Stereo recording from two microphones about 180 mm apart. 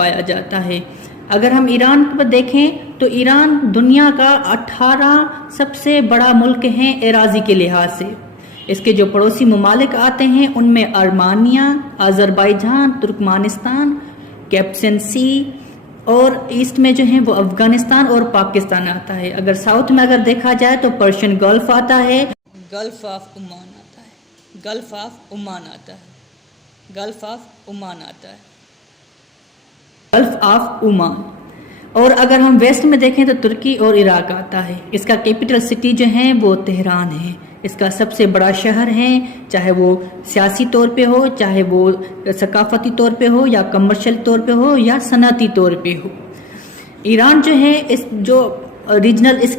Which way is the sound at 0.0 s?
45° left (ahead or behind).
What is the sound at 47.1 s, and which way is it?
A woman's voice, 45° left (ahead or behind).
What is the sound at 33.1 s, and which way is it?
A woman's voice, 45° left (ahead or behind).